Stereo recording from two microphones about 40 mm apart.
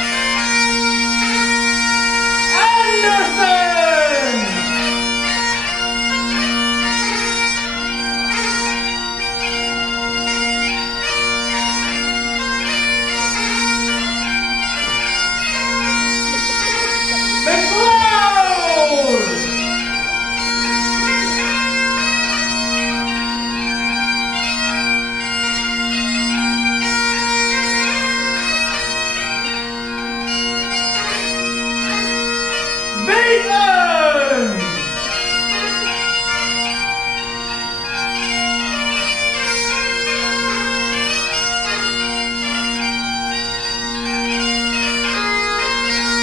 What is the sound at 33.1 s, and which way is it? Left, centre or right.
Music, centre.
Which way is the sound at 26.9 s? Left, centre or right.
Left.